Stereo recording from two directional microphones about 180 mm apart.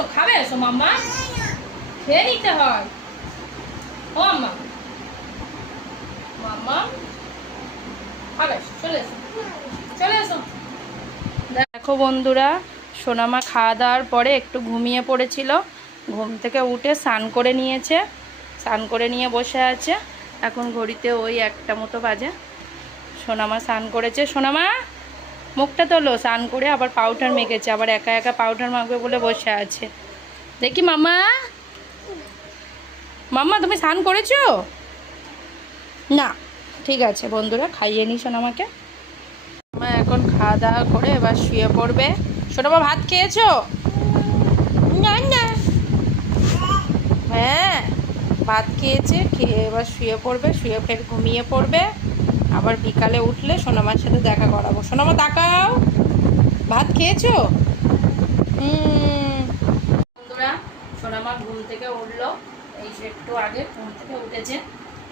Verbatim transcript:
খাবে এসো মাম্মা, খেয়ে নিতে হয়। ও মাম্মা, মাম্মা খাবে, চলে এসো চলে এসো। দেখো বন্ধুরা, সোনামা খাওয়া দাওয়ার পরে একটু ঘুমিয়ে পড়েছিল, ঘুম থেকে উঠে স্নান করে নিয়েছে, স্নান করে নিয়ে বসে আছে। এখন ঘড়িতে ওই একটা মতো বাজে। সোনামা স্নান করেছে। সোনামা মুখটা তোলো, স্নান করে আবার পাউডার মেখেছে, আবার একা একা পাউডার মাখবে বলে বসে আছে। দেখি মামা, মাম্মা তুমি স্নান করেছো? না, ঠিক আছে বন্ধুরা, খাইয়ে নি সোনামাকে। মা এখন খাওয়া দাওয়া করে এবার শুয়ে পড়বে। সোনামা ভাত খেয়েছো? না না, হ্যাঁ ভাত খেয়েছে, খেয়ে এবার শুয়ে পড়বে, শুয়ে ফের ঘুমিয়ে পড়বে। আবার বিকালে উঠলে সোনামার সাথে দেখা করাবো। সোনামা তাকাও, ভাত খেয়েছো? হুম বন্ধুরা, সোনামা ঘুম থেকে উঠলো, এই একটু আগে ঘুম থেকে উঠেছে।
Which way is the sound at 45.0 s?
20° left (ahead or behind).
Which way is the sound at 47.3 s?
15° left (ahead or behind).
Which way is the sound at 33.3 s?
10° left (ahead or behind).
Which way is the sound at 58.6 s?
45° left (ahead or behind).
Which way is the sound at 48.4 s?
20° left (ahead or behind).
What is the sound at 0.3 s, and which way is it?
A woman's voice, 40° left (ahead or behind).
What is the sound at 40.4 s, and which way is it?
Speech, 15° left (ahead or behind).